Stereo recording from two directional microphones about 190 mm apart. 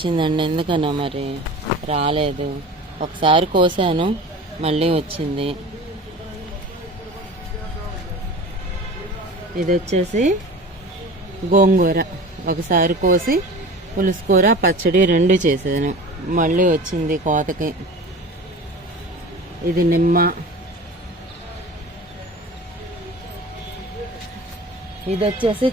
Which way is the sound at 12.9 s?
45° right (ahead or behind).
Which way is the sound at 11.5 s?
45° right (ahead or behind).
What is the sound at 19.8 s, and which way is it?
Speech, 50° right (ahead or behind).